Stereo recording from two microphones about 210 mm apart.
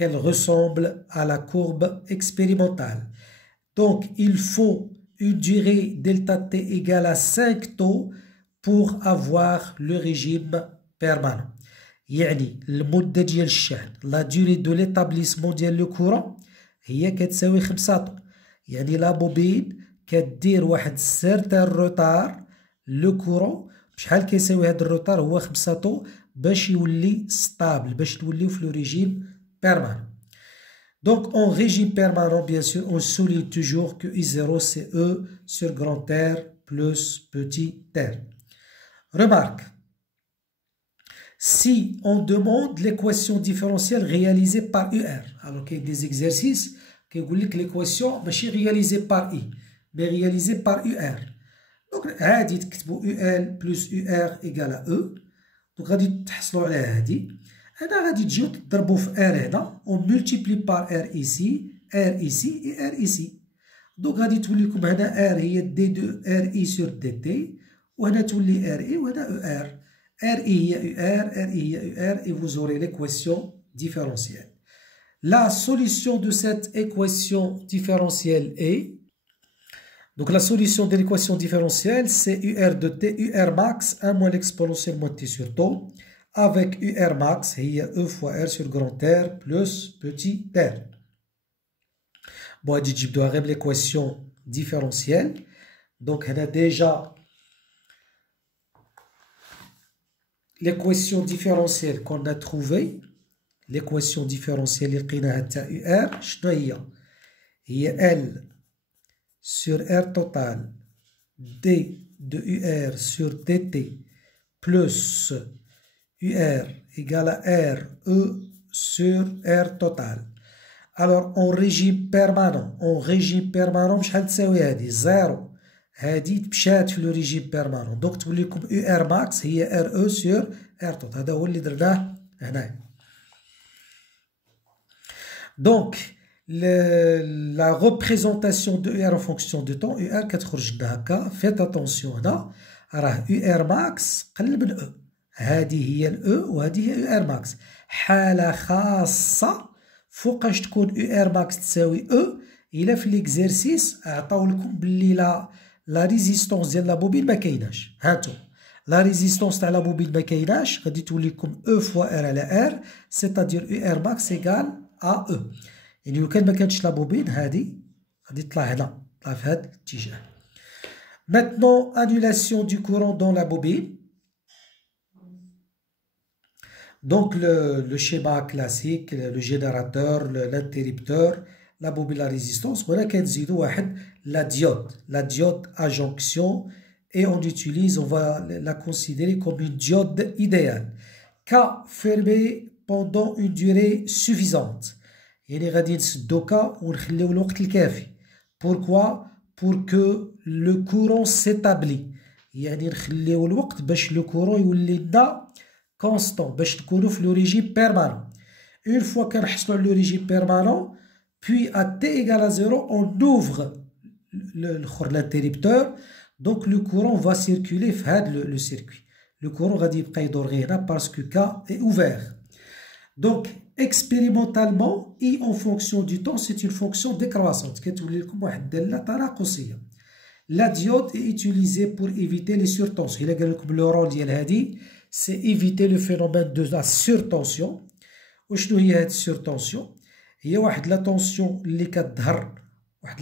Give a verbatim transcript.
qu'elle ressemble à la courbe expérimentale. Donc, il faut une durée delta t égale à cinq taux pour avoir le régime permanent. يعني المدة ديال الشحن la durée de l'établissement ديال لو كورون هي كتساوي خمسة طو. يعني لا بوبين كدير واحد سيرتان روتار لو كورون بشحال كيساوي هاد الروتار هو خمسة طو باش يولي ستابل باش نوليو في لو ريجيم permanent. Donc en régime permanent bien sûr on souligne toujours que I zéro c'est E sur grand R plus petit r. Remarque, si on demande l'équation différentielle réalisée par U R, alors qu'il y a des exercices qui vous disent que l'équation n'est pas réalisée par I, mais réalisée par U R. Donc, عادي تكتبوا U L plus U R égale à E. Donc, غادي تحصلوا على هادي. هنا غادي تجيو تضربوا في R هنا. On multiplie par R ici, R ici et R ici. Donc, غادي تولي لكم هنا R هي D de R I sur D T. وهنا تولي R I وهنا U R. R I هي U R, R I هي U R et vous aurez l'équation différentielle. La solution de cette équation différentielle est, donc la solution de l'équation différentielle c'est U R de T, U R max, un moins l'exponentielle moins T sur tau, avec U R max, il y a E fois R sur grand R plus petit r. Bon, je dois avoir l'équation différentielle. Donc, on a déjà l'équation différentielle qu'on a trouvée. L'équation différentielle de U R, il y a L sur R total D de U R sur D T plus U R égale à R E sur R total. Alors en régime permanent, en régime permanent, شحال تساوي هادي زيرو. هادي مشات في لو ريجيم بيرمانون. دونك تولي لكم U R max هي R E sur R total. هذا هو اللي درناه هنايا. Donc, le, la représentation de U R en fonction du temps, U R كتخرج لنا هكا. Faites attention هنا راه U R max قل من E. هذه هي ال E وهذه هي U R max. حالة خاصة فوقاش تكون U R max تساوي E إلا في ليكزيرسيس عطاو لكم بلي لا لا ريزيستونس ديال لا بوبين ما كايناش. هانتو لا ريزيستونس تاع لا بوبين ما كايناش غادي تولي لكم E fois R على R c'est-à-dire U R max égale A E. يعني لو كان ما كانتش لا بوبين هادي غادي تطلع هنا تطلع في هاد الاتجاه. Maintenant annulation du courant dans la bobine. Donc le, le schéma classique, le, le générateur, l'interrupteur, la bobine, la résistance. Voilà كنزيدو واحد la diode, la diode à jonction et on utilise, on va la considérer comme une diode idéale. Cas fermé pendant une durée suffisante. يعني غادي نسدو كا ونخليو الوقت الكافي. Pourquoi? Pour que le courant s'établit. يعني نخليو الوقت باش le courant يولي لنا constant باش نكونو في le régime permanent. Une fois كنحصلو على le régime permanent, puis à t égale à zéro, on ouvre l'interrupteur. Donc le courant va circuler في هاد le, le circuit. Le courant غادي يبقى يدور غير هنا parce que K est ouvert. Donc expérimentalement, I en fonction du temps, c'est une fonction décroissante. La diode est utilisée pour éviter les surtensions. Le rôle de c'est éviter le phénomène de la surtension. وشنو هي هاد السورتونسيون؟ هي واحد لا طونسيون اللي كتظهر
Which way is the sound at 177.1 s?
50° left (ahead or behind).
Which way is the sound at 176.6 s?
50° left (ahead or behind).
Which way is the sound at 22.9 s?
55° left (ahead or behind).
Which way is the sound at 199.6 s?
50° left (ahead or behind).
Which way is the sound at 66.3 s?
55° left (ahead or behind).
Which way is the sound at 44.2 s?
55° left (ahead or behind).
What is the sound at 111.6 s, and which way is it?
Speech, 50° left (ahead or behind).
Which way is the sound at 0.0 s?
50° left (ahead or behind).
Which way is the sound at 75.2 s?
55° left (ahead or behind).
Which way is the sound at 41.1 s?
55° left (ahead or behind).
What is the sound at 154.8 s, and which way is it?
Speech, 50° left (ahead or behind).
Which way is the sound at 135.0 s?
50° left (ahead or behind).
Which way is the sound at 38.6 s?
55° left (ahead or behind).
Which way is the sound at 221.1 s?
55° left (ahead or behind).